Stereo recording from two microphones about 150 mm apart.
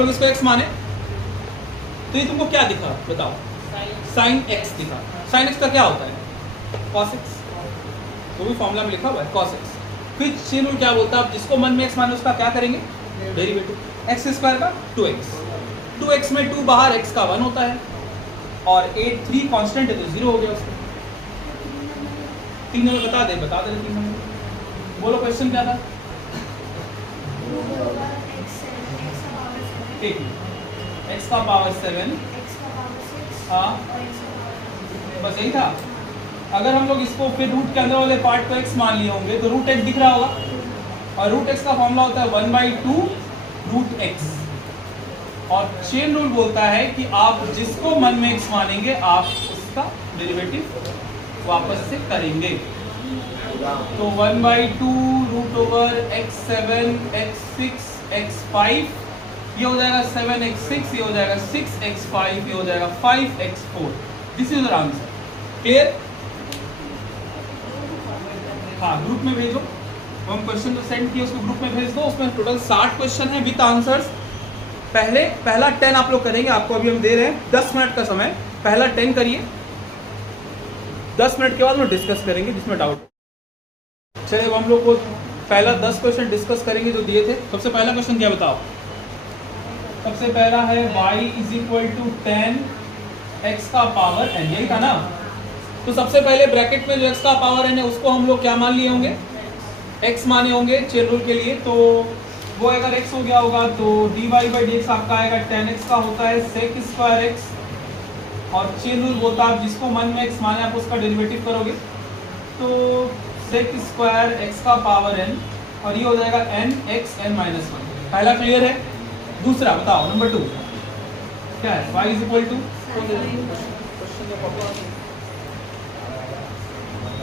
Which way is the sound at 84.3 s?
20° left (ahead or behind).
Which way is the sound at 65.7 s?
45° left (ahead or behind).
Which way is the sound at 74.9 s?
15° left (ahead or behind).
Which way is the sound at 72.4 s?
40° left (ahead or behind).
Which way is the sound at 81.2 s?
15° left (ahead or behind).